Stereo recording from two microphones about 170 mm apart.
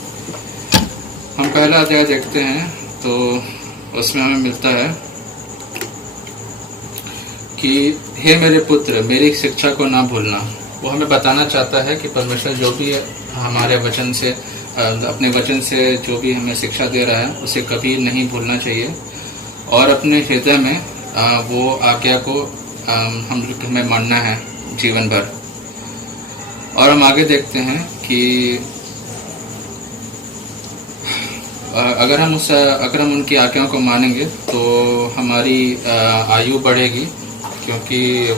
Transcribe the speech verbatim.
हम पहला अध्याय देखते हैं तो उसमें हमें मिलता है कि हे मेरे पुत्र, मेरी शिक्षा को ना भूलना। वो हमें बताना चाहता है कि परमेश्वर जो भी हमारे वचन से, अपने वचन से जो भी हमें शिक्षा दे रहा है उसे कभी नहीं भूलना चाहिए और अपने हृदय में वो आज्ञा को हम हमें मानना है जीवन भर। और हम आगे देखते हैं कि अगर हम उस अगर हम उनकी आज्ञाओं को मानेंगे तो हमारी आयु बढ़ेगी, क्योंकि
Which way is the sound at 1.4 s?
65° right (ahead or behind).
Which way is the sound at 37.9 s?
65° right (ahead or behind).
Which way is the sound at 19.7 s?
65° right (ahead or behind).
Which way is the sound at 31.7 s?
65° right (ahead or behind).